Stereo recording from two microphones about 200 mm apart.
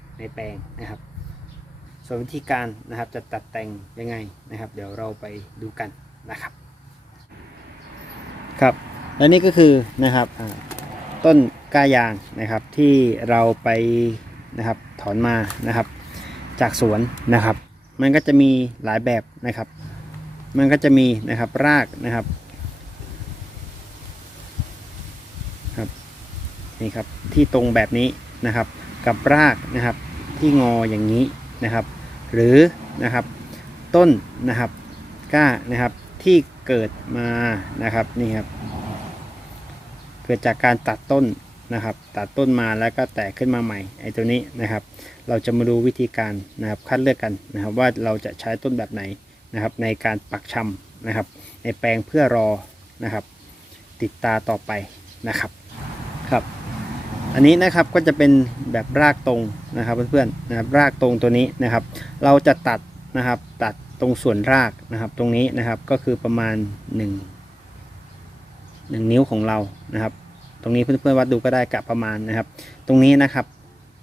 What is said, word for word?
ในแปลงนะครับส่วนวิธีการนะครับจะตัดแต่งยังไงนะครับเดี๋ยวเราไปดูกันนะครับครับและนี่ก็คือนะครับต้นกล้ายางนะครับที่เราไปนะครับถอนมานะครับจากสวนนะครับมันก็จะมีหลายแบบนะครับมันก็จะมีนะครับรากนะครับครับนี่ครับที่ตรงแบบนี้นะครับกับรากนะครับที่งออย่างนี้นะครับหรือนะครับต้นนะครับก้านะครับที่เกิดมานะครับนี่ครับเกิดจากการตัดต้นนะครับตัดต้นมาแล้วก็แตกขึ้นมาใหม่ไอ้ตัวนี้นะครับเราจะมาดูวิธีการนะครับคัดเลือกกันนะครับว่าเราจะใช้ต้นแบบไหนนะครับในการปักชำนะครับในแปลงเพื่อรอนะครับติดตาต่อไปนะครับครับอันนี้นะครับก็จะเป็นแบบรากตรงนะครับเพื่อนๆนะครับรากตรงตัวนี้นะครับเราจะตัดนะครับตัดตรงส่วนรากนะครับตรงนี้นะครับก็คือประมาณหนึ่ง หนึ่งนิ้วของเรานะครับตรงนี้เพื่อนๆวัดดูก็ได้กับประมาณนะครับตรงนี้นะครับ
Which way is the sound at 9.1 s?
25° left (ahead or behind).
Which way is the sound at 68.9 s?
Centre (ahead or behind).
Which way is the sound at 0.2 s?
Centre (ahead or behind).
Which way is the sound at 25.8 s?
Centre (ahead or behind).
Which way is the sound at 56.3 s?
Centre (ahead or behind).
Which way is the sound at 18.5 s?
5° right (ahead or behind).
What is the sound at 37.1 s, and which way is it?
Speech, centre (ahead or behind).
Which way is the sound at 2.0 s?
Centre (ahead or behind).